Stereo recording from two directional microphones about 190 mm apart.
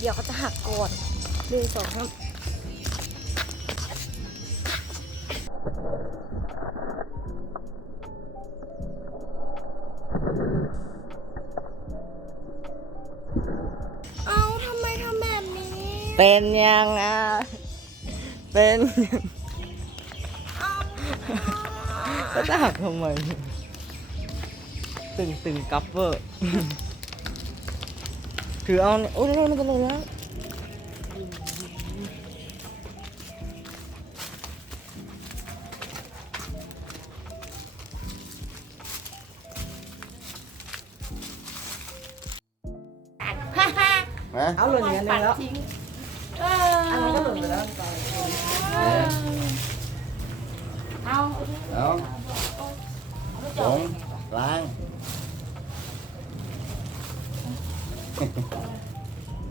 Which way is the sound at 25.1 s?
Centre (ahead or behind).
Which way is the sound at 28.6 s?
Centre (ahead or behind).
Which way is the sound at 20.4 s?
Centre (ahead or behind).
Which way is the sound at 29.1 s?
25° right (ahead or behind).